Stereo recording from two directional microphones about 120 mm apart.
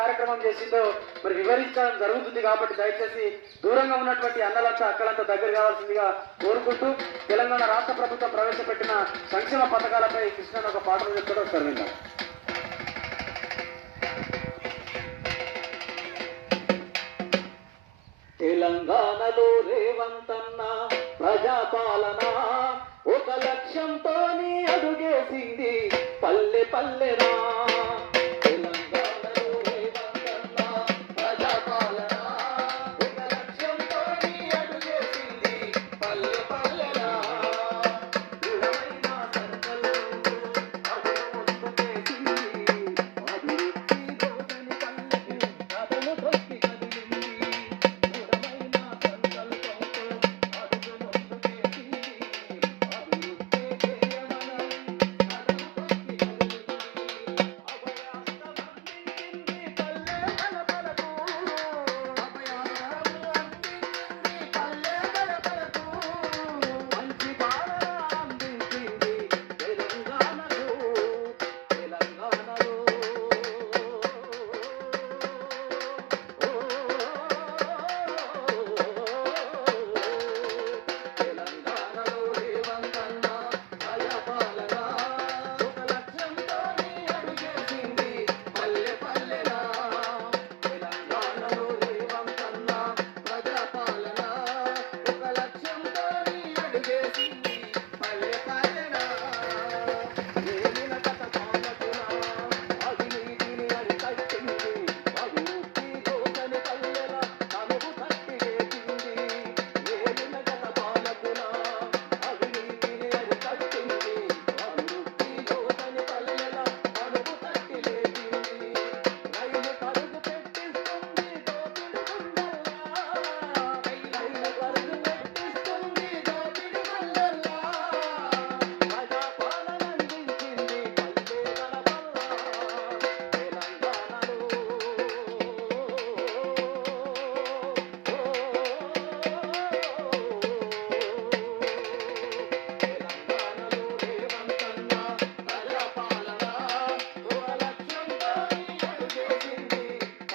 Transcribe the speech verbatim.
కార్యక్రమం చేసిందో మరి వివరించడం జరుగుతుంది కాబట్టి దయచేసి దూరంగా ఉన్నటువంటి అన్నలంతా అక్కలంతా దగ్గర కావాల్సిందిగా కోరుకుంటూ తెలంగాణ రాష్ట్ర ప్రభుత్వం ప్రవేశపెట్టిన సంక్షేమ పథకాలపై కృష్ణ ఒక పాటలు చెప్తాడో ఒకసారి విందాం. తెలంగాణలో రేవంతన్న ప్రజాపాలన ఒక లక్ష్యంతోని అడుగేసింది పల్లె పల్లెనా. తెలంగాణలో రేవంతన్న ప్రజాపాలన ఒక లక్ష్యంతోని అడుగేసింది పల్లె పల్లెనా. దృఢమైన సంకల్పంతో అడుగు చేసింది అభివృద్ధి దోచని పల్లెకి అతను దొరికి కదిలింది.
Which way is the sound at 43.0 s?
Centre (ahead or behind).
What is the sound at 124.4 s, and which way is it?
Music, 30° left (ahead or behind).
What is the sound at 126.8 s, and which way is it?
Music, 30° left (ahead or behind).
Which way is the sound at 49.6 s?
25° right (ahead or behind).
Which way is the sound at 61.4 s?
65° left (ahead or behind).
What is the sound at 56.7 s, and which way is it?
Music, 15° left (ahead or behind).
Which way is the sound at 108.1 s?
30° left (ahead or behind).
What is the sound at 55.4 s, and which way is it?
Music, centre (ahead or behind).